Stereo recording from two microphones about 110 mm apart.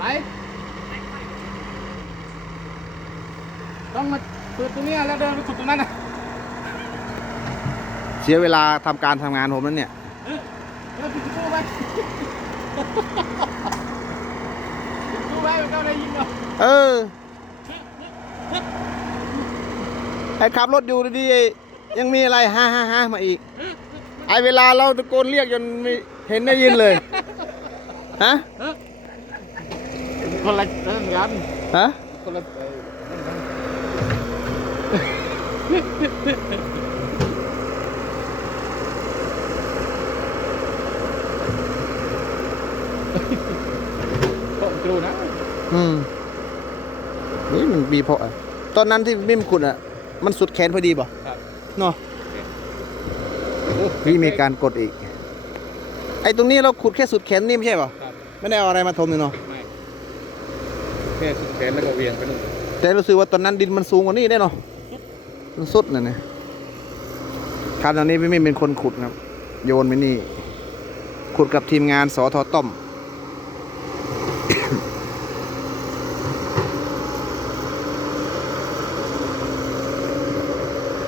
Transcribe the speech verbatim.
ไปต้องมาขุดตรงนี้แล้วเดินไปขุดตรงนั้นนะเสียเวลาทำการทำงานผมนั่นเนี่ยเออเดินไปขุดตู้ไปขุดตู้ไปมันก็ได้ยินเนาะเออไอ้ขับรถอยู่ดีๆยังมีอะไรฮ่าฮ่าฮ่ามาอีกไอ้เวลาเราตะโกนเรียกจนไม่เห็นได้ยินเลยฮะคนละเรื่องกันฮะคนละต้นครูนะอืมนี่มันมีเพราะตอนนั้นที่มิมขุดอ่ะมันสุดแขนพอดีป่ะเนาะนี่มีการกดอีกไอ้ตรงนี้เราขุดแค่สุดแขนนี่ไม่ใช่ป่ะไม่ได้เอาอะไรมาทมเลยเนาะแค่สุดแขนแล้วก็เวียงไปนู่นแต่รู้สึกว่าตอนนั้นดินมันสูงกว่านี้ได้เนาะมันสุดเลยเนี่ยครับตอนนี้พี่มิมเป็นคนขุดครับโยนไปนี่ขุดกับทีมงานสทต้อม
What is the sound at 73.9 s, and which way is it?
Vehicle, 30° right (ahead or behind).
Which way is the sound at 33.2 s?
15° left (ahead or behind).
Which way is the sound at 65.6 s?
40° left (ahead or behind).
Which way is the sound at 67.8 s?
10° left (ahead or behind).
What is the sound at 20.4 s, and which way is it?
Speech, 90° left.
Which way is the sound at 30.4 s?
10° right (ahead or behind).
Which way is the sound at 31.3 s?
85° left.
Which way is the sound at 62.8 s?
65° left (ahead or behind).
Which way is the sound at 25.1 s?
10° left (ahead or behind).